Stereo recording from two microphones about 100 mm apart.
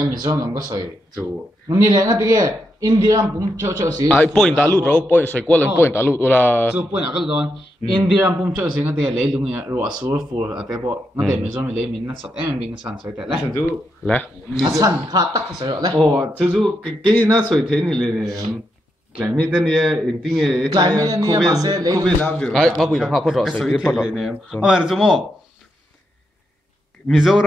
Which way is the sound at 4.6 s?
15° left (ahead or behind).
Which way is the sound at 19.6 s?
Centre (ahead or behind).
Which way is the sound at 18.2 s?
40° right (ahead or behind).